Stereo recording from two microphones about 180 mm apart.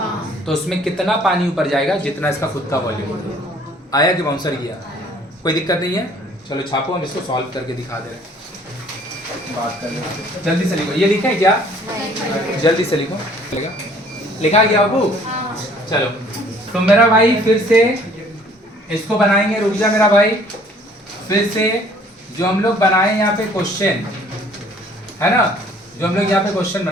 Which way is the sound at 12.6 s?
25° left (ahead or behind).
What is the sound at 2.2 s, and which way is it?
Speech, 15° left (ahead or behind).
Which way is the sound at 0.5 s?
Centre (ahead or behind).